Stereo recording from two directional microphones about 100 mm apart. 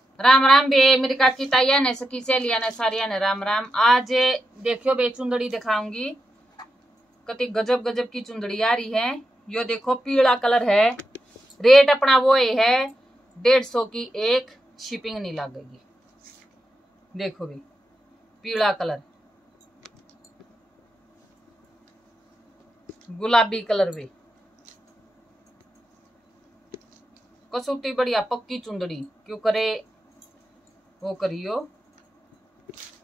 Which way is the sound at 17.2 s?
Centre (ahead or behind).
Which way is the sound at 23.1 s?
5° left (ahead or behind).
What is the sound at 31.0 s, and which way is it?
A woman's voice, centre (ahead or behind).